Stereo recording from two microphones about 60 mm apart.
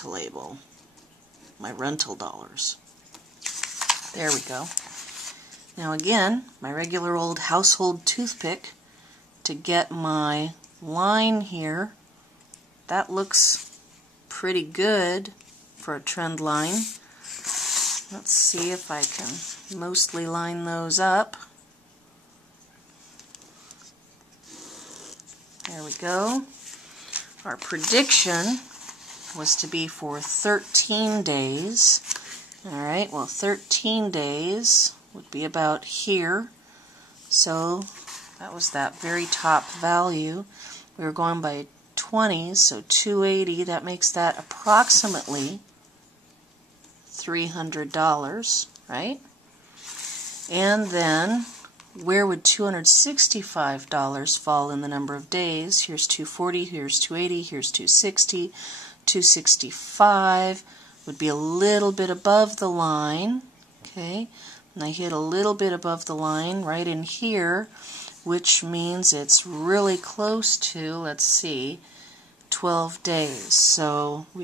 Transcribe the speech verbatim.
label. My rental dollars. There we go. Now again, my regular old household toothpick to get my line here. That looks pretty good for a trend line. Let's see if I can mostly line those up. There we go. Our prediction was to be for thirteen days. Alright, well thirteen days would be about here. So that was that very top value. We were going by twenties, so two eighty, that makes that approximately three hundred dollars, right? And then where would two hundred sixty-five dollars fall in the number of days? Here's two forty, here's two eighty, here's two sixty. two sixty-five would be a little bit above the line, okay? And I hit a little bit above the line right in here, which means it's really close to, let's see, twelve days. So we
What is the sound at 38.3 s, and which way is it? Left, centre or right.
Speech, centre.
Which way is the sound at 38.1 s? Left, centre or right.
Centre.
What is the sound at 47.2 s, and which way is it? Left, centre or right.
A woman's voice, right.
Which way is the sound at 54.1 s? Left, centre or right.
Right.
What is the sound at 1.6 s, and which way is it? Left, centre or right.
Speech, right.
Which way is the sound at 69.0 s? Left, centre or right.
Right.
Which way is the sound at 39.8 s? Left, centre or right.
Right.